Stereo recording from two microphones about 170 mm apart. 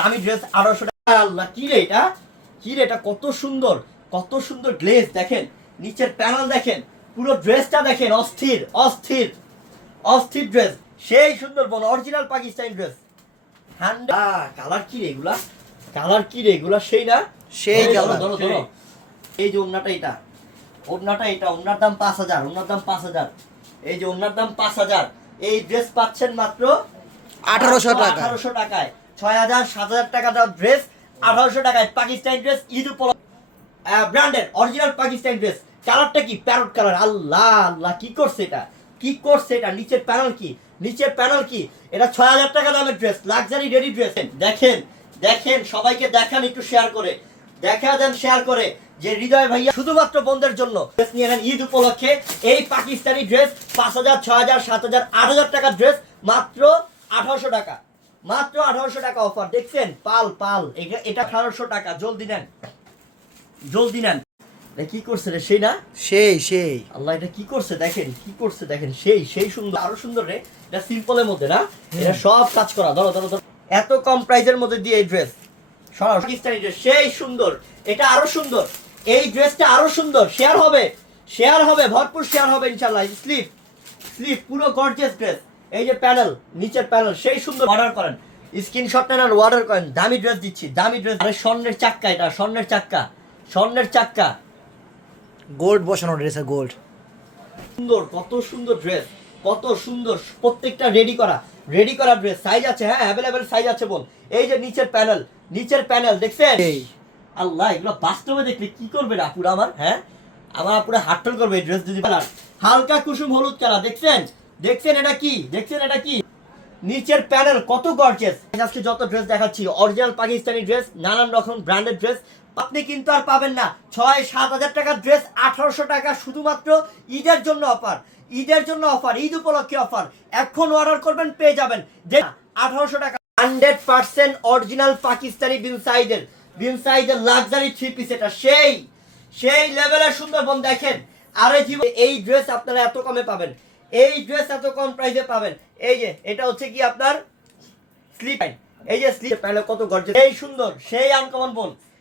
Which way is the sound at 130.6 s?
15° left (ahead or behind).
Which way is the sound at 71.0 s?
30° left (ahead or behind).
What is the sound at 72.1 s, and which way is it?
Speech, 45° left (ahead or behind).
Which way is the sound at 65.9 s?
5° right (ahead or behind).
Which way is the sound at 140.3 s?
20° left (ahead or behind).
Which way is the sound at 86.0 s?
25° left (ahead or behind).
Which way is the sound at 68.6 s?
25° left (ahead or behind).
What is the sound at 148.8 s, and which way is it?
Speech, 15° left (ahead or behind).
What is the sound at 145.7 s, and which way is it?
Speech, 10° left (ahead or behind).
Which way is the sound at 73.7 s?
20° left (ahead or behind).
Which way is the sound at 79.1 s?
30° left (ahead or behind).